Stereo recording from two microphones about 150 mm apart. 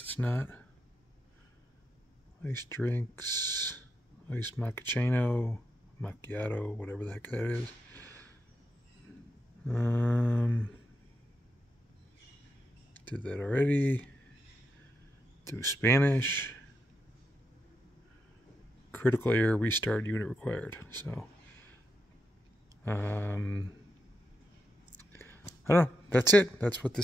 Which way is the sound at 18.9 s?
15° left (ahead or behind).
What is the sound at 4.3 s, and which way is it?
Speech, 10° left (ahead or behind).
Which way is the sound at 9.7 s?
15° left (ahead or behind).